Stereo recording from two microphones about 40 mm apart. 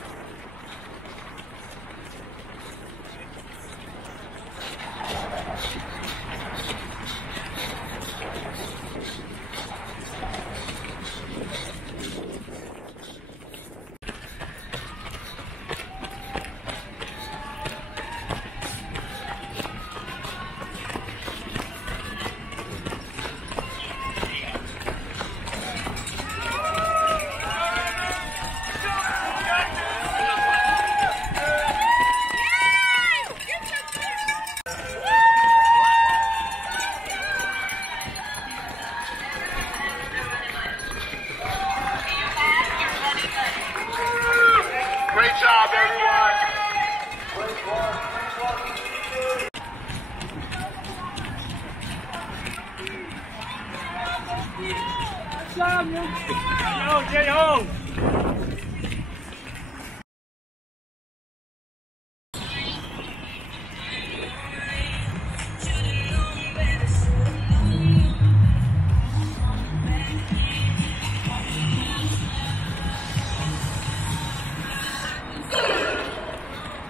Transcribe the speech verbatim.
Great job, everyone. Great work. Good job, yo. Yo, J-Ho.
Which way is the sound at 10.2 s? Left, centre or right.
Left.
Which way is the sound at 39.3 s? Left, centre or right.
Right.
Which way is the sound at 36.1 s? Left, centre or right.
Left.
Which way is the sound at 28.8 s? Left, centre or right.
Left.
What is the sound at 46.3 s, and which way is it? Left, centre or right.
Music, right.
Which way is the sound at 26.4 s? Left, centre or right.
Right.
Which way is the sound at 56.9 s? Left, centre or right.
Centre.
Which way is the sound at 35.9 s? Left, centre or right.
Centre.